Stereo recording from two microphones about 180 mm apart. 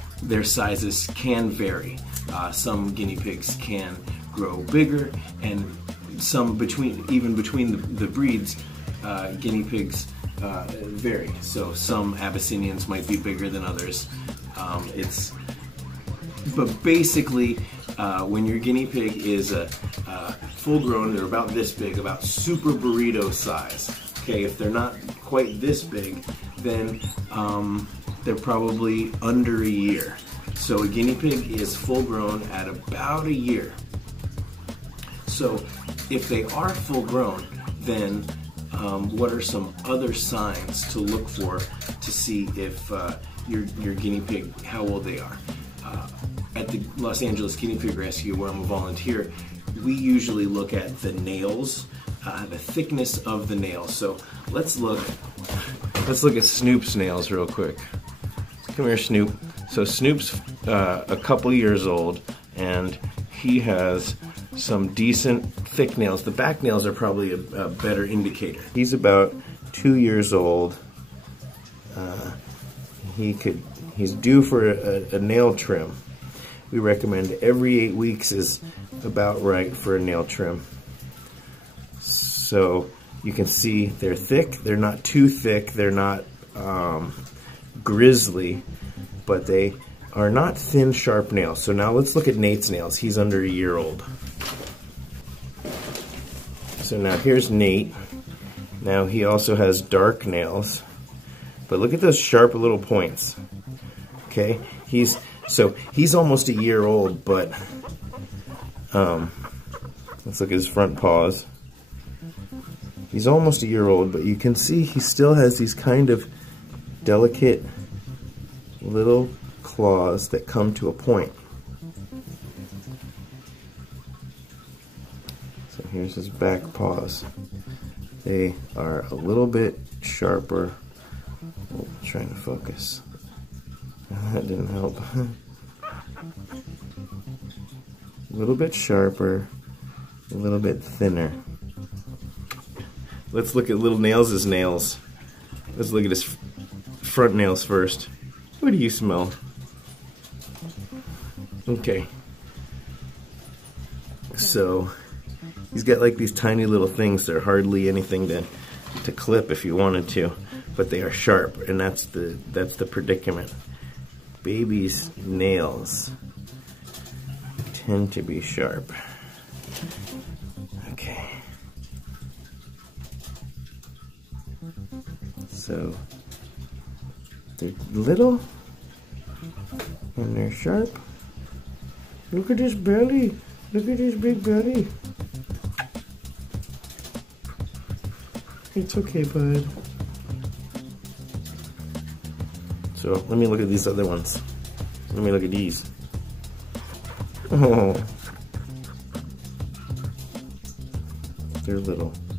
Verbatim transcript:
their sizes can vary. Uh, some guinea pigs can grow bigger, and some between even between the, the breeds, uh, guinea pigs uh, vary. So some Abyssinians might be bigger than others. Um, it's but basically, uh, when your guinea pig is a uh, full-grown, they're about this big, about super burrito size. Okay, if they're not quite this big, then um, they're probably under a year. So a guinea pig is full-grown at about a year. So if they are full-grown, then um, what are some other signs to look for to see if uh, your, your guinea pig, how old they are? Uh, at the Los Angeles Guinea Pig Rescue, where I'm a volunteer, we usually look at the nails, uh, the thickness of the nails. So let's look, let's look at Snoop's nails real quick. Come here, Snoop. So Snoop's uh, a couple years old, and he has some decent thick nails. The back nails are probably a, a better indicator. He's about two years old. Uh, he could, he's due for a, a nail trim. We recommend every eight weeks is about right for a nail trim. So you can see they're thick. They're not too thick. They're not um, grizzly, but they are not thin, sharp nails. So now let's look at Nate's nails. He's under a year old. So now here's Nate. Now he also has dark nails, but look at those sharp little points. Okay, he's so he's almost a year old, but um, let's look at his front paws. He's almost a year old, but you can see he still has these kind of delicate little claws that come to a point. So here's his back paws. They are a little bit sharper. Oh, trying to focus. That didn't help. A little bit sharper, a little bit thinner. Let's look at little Nails' nails. Let's look at his front nails first. What do you smell? Okay. So he's got like these tiny little things. They're hardly anything to to clip if you wanted to, but they are sharp, and that's the that's the predicament. Babies' nails tend to be sharp. Okay. So they're little and they're sharp. Look at his belly. Look at his big belly. It's okay, bud. So let me look at these other ones. Let me look at these. Oh, they're little.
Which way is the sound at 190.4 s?
Centre (ahead or behind).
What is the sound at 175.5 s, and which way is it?
Music, 15° left (ahead or behind).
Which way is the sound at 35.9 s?
Centre (ahead or behind).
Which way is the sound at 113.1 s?
15° left (ahead or behind).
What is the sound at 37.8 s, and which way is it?
Speech, centre (ahead or behind).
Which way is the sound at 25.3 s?
Centre (ahead or behind).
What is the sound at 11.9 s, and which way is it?
Speech, centre (ahead or behind).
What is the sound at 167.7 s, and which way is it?
Speech, 15° left (ahead or behind).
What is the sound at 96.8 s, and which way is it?
Speech, 15° left (ahead or behind).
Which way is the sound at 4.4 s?
Centre (ahead or behind).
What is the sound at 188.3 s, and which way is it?
Speech, 5° left (ahead or behind).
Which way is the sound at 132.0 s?
20° left (ahead or behind).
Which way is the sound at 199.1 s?
Centre (ahead or behind).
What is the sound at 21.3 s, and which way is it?
Speech, 5° left (ahead or behind).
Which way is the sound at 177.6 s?
20° left (ahead or behind).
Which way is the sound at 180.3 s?
15° left (ahead or behind).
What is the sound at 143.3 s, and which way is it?
Speech, centre (ahead or behind).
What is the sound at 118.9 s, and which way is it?
Speech, 10° left (ahead or behind).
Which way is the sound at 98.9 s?
10° left (ahead or behind).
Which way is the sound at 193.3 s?
15° left (ahead or behind).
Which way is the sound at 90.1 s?
15° left (ahead or behind).